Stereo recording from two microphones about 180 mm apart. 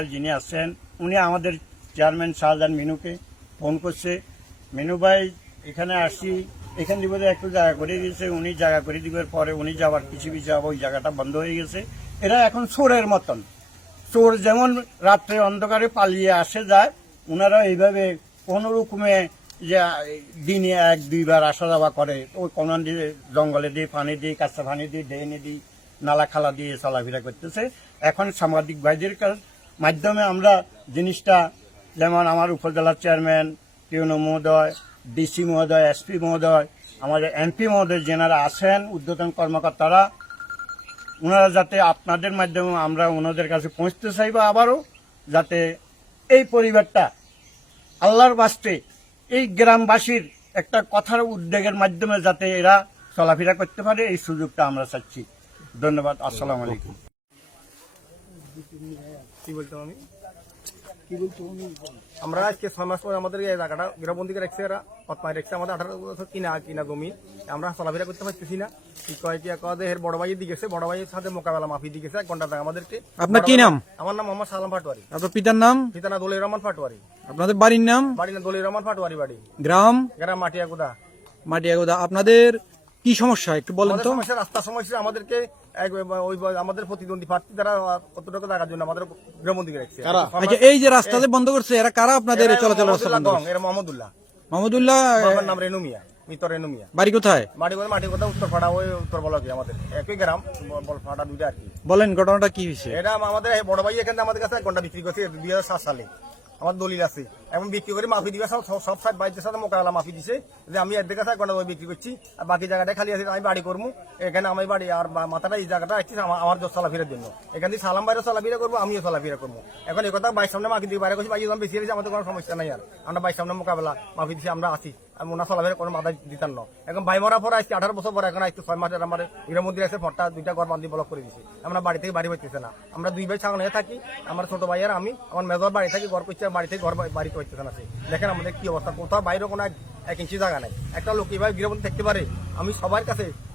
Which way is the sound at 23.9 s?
Centre (ahead or behind).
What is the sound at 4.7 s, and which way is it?
A man's voice, 10° left (ahead or behind).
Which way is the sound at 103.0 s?
10° left (ahead or behind).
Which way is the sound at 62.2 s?
10° left (ahead or behind).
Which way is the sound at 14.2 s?
15° left (ahead or behind).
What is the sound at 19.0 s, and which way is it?
A man's voice, 5° left (ahead or behind).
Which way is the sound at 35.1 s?
15° left (ahead or behind).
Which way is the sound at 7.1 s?
15° left (ahead or behind).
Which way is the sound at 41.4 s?
10° left (ahead or behind).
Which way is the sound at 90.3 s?
5° left (ahead or behind).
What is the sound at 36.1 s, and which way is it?
A man's voice, 5° right (ahead or behind).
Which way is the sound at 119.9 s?
10° left (ahead or behind).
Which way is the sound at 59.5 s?
10° left (ahead or behind).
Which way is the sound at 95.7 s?
10° left (ahead or behind).